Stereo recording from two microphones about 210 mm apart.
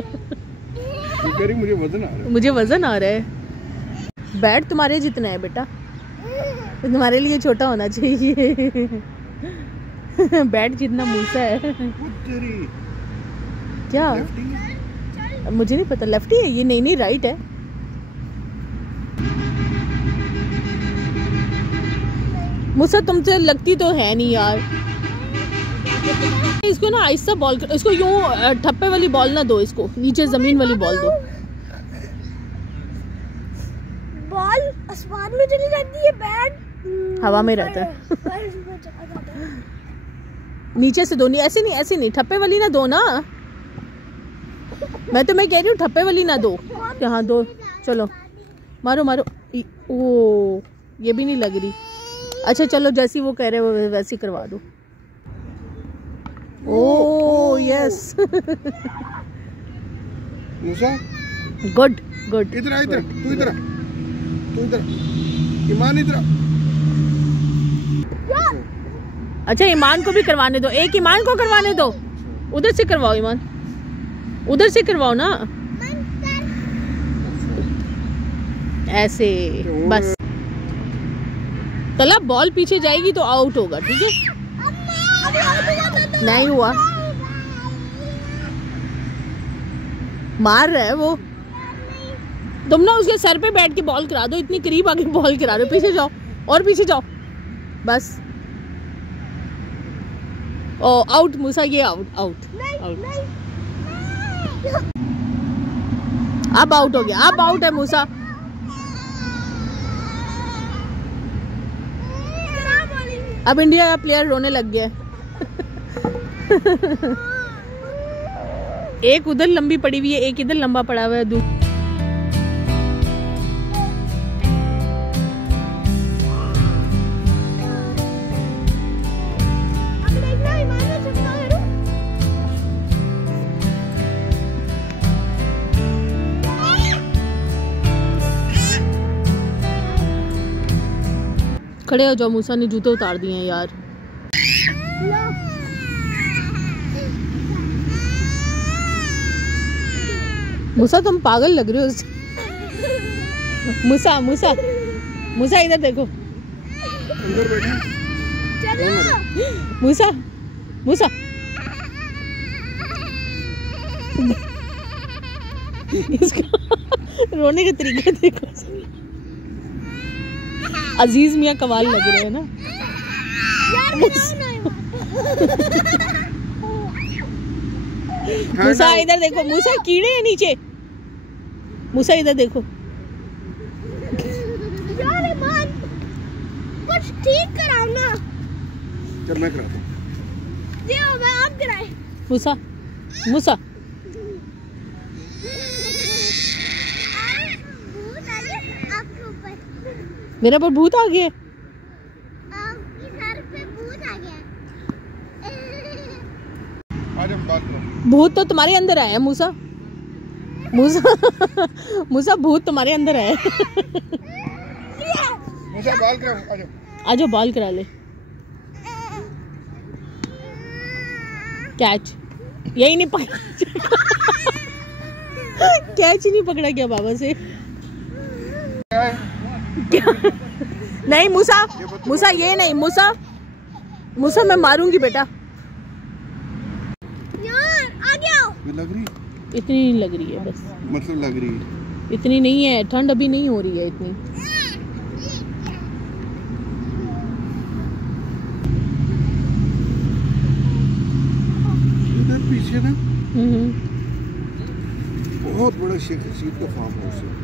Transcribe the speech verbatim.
ये मुझे वजन आ रहा है। मुझे वजन आ रहा है। बैट तुम्हारे जितना है बेटा, तुम्हारे लिए छोटा होना चाहिए। बैट जितना मूसा है। क्या मुझे नहीं पता, लेफ्टी है ये? नहीं नहीं राइट है। मूसा तुमसे लगती तो है नहीं यार। इसको ना आहिस्ता बॉल, इसको यूं ठप्पे वाली बॉल ना दो, इसको नीचे जमीन वाली बॉल दो। बॉल आसमान में चली जाती है, बैट हवा में रहता है। नीचे से दो, नहीं ऐसे नहीं, ऐसे नहीं, ठप्पे वाली ना दो ना। मैं तो मैं कह रही हूँ ठप्पे वाली ना दो। यहाँ दो, चलो मारो मारो। ओ ये भी नहीं लग रही। अच्छा चलो जैसी वो कह रहे हो वैसी करवा दो। ओ यस गुड गुड। इधर इधर तू इधर तू इधर ईमान इधर। अच्छा ईमान को भी करवाने दो, एक ईमान को करवाने दो। उधर से करवाओ ईमान, उधर से करवाओ ना ऐसे बस। तलब बॉल पीछे जाएगी तो आउट होगा, ठीक है? नहीं हुआ, मार रहा है वो। तुम ना उसके सर पे बैठ के बॉल करा दो, इतनी करीब आके बॉल करा दो। पीछे जाओ और पीछे जाओ बस। ओ आउट मूसा, ये आउट आउट आउट। अब आउट हो गया, अब आउट है मूसा। अब इंडिया का प्लेयर रोने लग गया। एक उधर लंबी पड़ी हुई है, एक इधर लंबा पड़ा हुआ है। खड़े हो जाओ, मूसा ने जूते उतार दिए हैं यार। मूसा तुम पागल लग रहे हो। मूसा मूसा मूसा इधर देखो। मूसा मूसा इसका रोने का तरीका देखो। अजीज मियाँ कवाल लग रहे हैं ना। मूसा इधर देखो, मूसा कीड़े हैं नीचे। मूसा इधर देखो। यार ईमान कुछ ठीक कराओ ना। जब मैं कराता हूँ। जी मैं आप कराए। मूसा मूसा मेरा पर भूत आ गया। आपके सर पे भूत आ गया। आज हम बात करो। भूत तो तुम्हारे अंदर आया मूसा। मूसा मूसा भूत तुम्हारे अंदर आया। मूसा बाल करा, आजो आजो बाल करा ले। कैच यही नहीं पकड़ा। कैच ही नहीं पकड़ा गया बाबा से। नहीं मूसा मूसा ये नहीं, मूसा मूसा मैं मारूंगी बेटा। यार आ गया। लग रही इतनी नहीं लग रही है, बस मतलब लग रही है इतनी नहीं है। ठंड अभी नहीं हो रही है इतनी। इधर पीछे ना बहुत बड़ा शेख रशीद का फार्म हाउस है।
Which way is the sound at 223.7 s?
55° left (ahead or behind).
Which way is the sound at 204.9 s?
15° right (ahead or behind).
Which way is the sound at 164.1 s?
Centre (ahead or behind).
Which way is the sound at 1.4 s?
50° right (ahead or behind).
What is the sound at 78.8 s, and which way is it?
Speech, 5° left (ahead or behind).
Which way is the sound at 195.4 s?
55° right (ahead or behind).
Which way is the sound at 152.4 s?
50° left (ahead or behind).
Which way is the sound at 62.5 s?
55° right (ahead or behind).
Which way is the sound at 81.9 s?
25° left (ahead or behind).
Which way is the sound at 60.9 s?
60° left (ahead or behind).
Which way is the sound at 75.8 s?
55° left (ahead or behind).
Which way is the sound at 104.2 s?
15° left (ahead or behind).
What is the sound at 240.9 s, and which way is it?
Speech, 55° right (ahead or behind).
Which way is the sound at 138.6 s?
40° right (ahead or behind).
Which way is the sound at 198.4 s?
55° right (ahead or behind).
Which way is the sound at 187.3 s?
40° left (ahead or behind).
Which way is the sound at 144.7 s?
10° left (ahead or behind).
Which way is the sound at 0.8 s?
25° right (ahead or behind).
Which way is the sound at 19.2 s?
60° left (ahead or behind).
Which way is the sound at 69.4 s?
10° left (ahead or behind).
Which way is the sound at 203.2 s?
5° left (ahead or behind).